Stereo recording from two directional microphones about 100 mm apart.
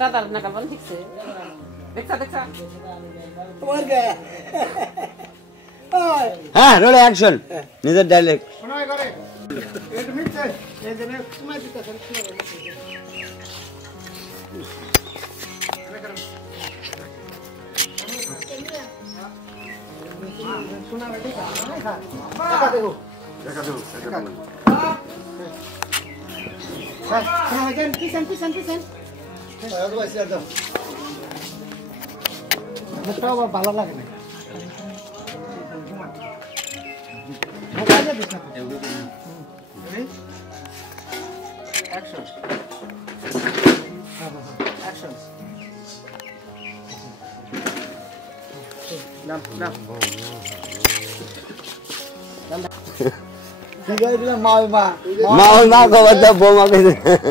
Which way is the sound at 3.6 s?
25° right (ahead or behind).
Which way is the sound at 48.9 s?
15° right (ahead or behind).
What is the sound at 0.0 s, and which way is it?
A woman's voice, 50° right (ahead or behind).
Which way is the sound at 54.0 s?
50° right (ahead or behind).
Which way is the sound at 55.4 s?
40° left (ahead or behind).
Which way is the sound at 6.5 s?
50° left (ahead or behind).